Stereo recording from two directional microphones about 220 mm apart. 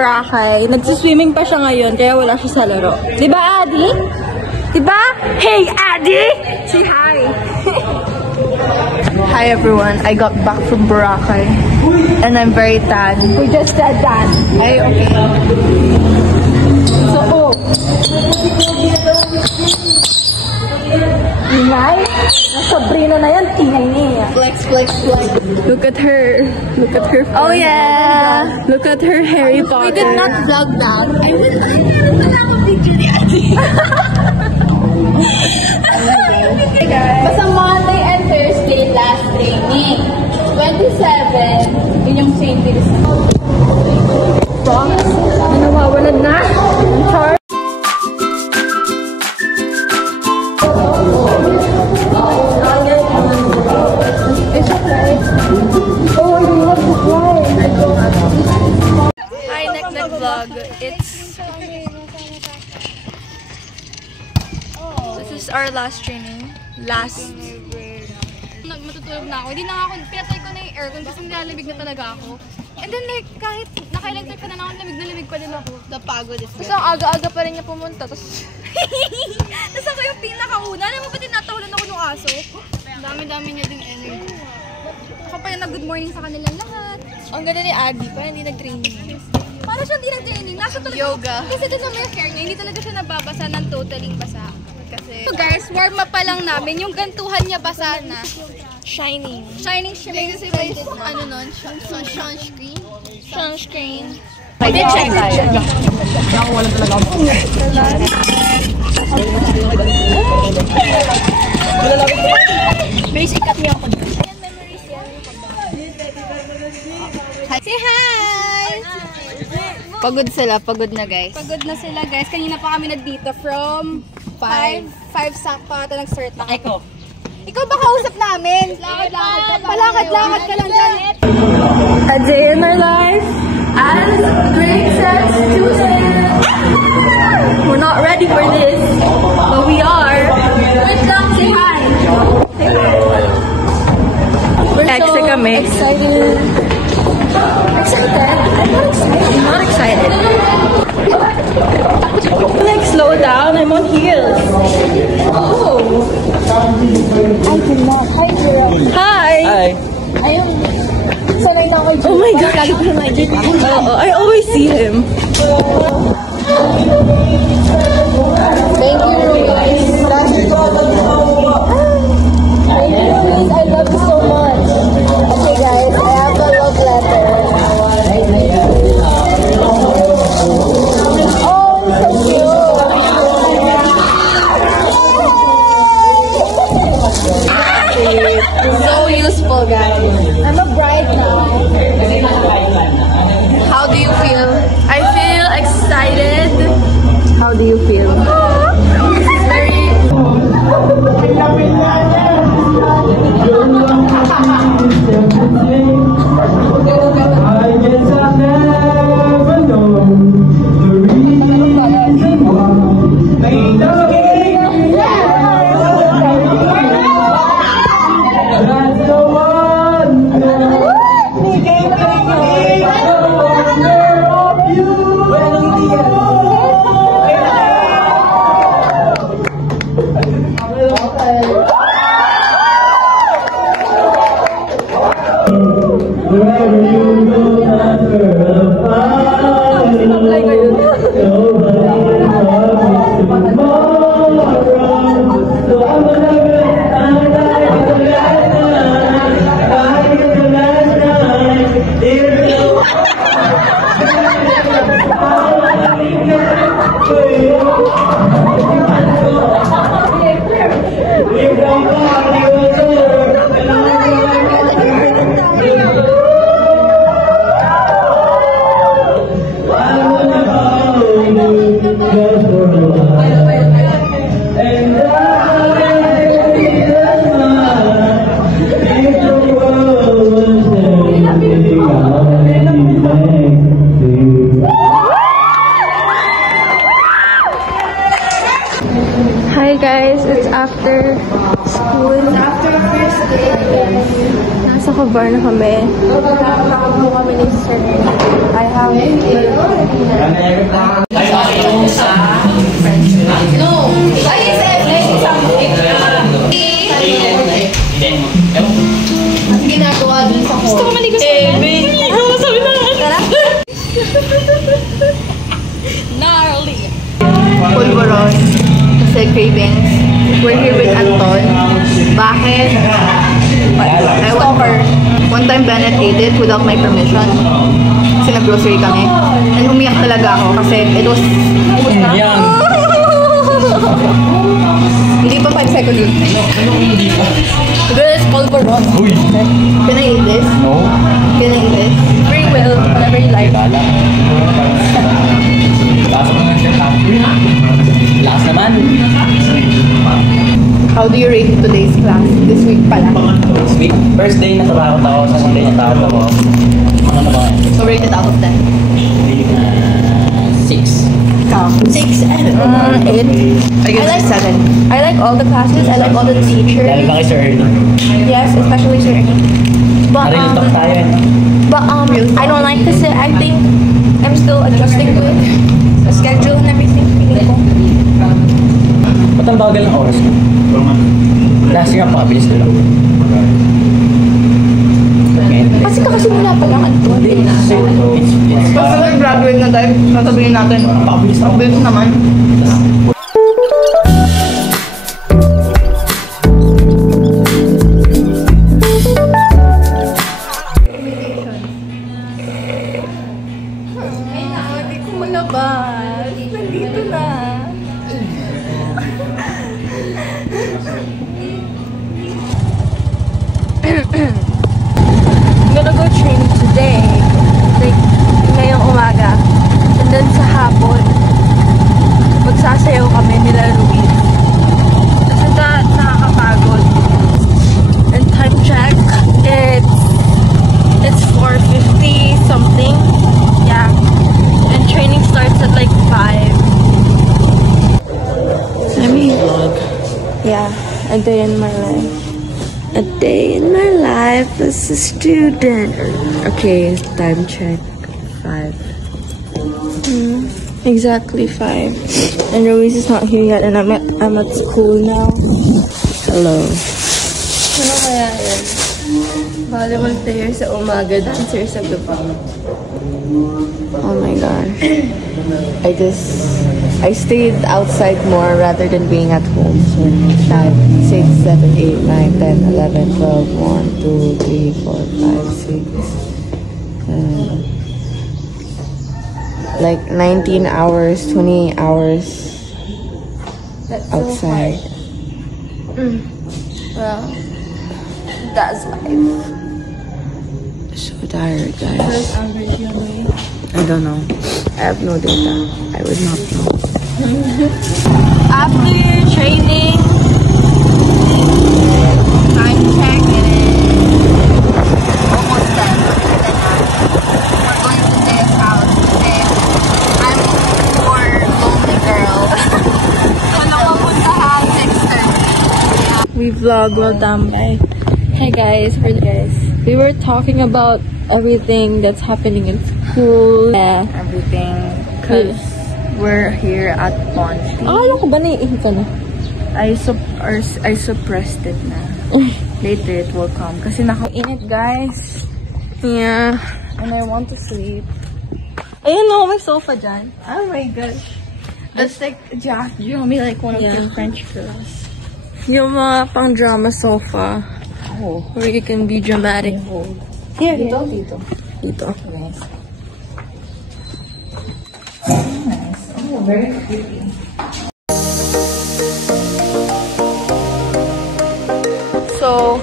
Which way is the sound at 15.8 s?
25° left (ahead or behind).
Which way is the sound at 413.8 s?
Centre (ahead or behind).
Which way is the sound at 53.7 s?
Centre (ahead or behind).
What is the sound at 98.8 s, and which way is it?
Speech, 20° left (ahead or behind).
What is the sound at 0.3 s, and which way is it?
A woman's voice, 15° right (ahead or behind).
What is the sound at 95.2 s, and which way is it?
Speech, 50° right (ahead or behind).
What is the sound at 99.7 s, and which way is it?
Speech, 5° left (ahead or behind).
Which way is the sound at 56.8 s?
Centre (ahead or behind).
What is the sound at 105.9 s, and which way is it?
Speech, 10° left (ahead or behind).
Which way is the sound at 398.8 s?
Centre (ahead or behind).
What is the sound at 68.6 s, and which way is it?
Music, centre (ahead or behind).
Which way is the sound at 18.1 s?
25° left (ahead or behind).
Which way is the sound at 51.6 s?
20° left (ahead or behind).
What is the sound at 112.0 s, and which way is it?
Speech, 10° right (ahead or behind).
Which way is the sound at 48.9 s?
5° right (ahead or behind).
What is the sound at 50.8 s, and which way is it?
Music, centre (ahead or behind).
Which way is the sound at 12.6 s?
5° left (ahead or behind).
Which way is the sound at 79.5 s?
10° left (ahead or behind).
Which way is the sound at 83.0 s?
20° right (ahead or behind).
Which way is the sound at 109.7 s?
10° left (ahead or behind).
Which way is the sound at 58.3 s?
Centre (ahead or behind).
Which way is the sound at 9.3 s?
Centre (ahead or behind).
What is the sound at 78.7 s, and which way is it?
A woman's voice, 5° right (ahead or behind).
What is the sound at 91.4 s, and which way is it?
Speech, 25° left (ahead or behind).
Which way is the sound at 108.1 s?
40° right (ahead or behind).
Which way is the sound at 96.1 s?
5° left (ahead or behind).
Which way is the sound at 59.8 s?
Centre (ahead or behind).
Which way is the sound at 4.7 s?
10° right (ahead or behind).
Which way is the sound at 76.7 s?
10° left (ahead or behind).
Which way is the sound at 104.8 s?
5° right (ahead or behind).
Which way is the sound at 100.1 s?
20° right (ahead or behind).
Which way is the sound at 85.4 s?
5° left (ahead or behind).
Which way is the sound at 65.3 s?
5° left (ahead or behind).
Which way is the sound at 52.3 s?
Centre (ahead or behind).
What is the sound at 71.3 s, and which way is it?
A woman's voice, 10° right (ahead or behind).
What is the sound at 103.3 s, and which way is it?
Speech, 25° left (ahead or behind).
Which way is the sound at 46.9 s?
Centre (ahead or behind).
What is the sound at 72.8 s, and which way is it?
Speech, 5° left (ahead or behind).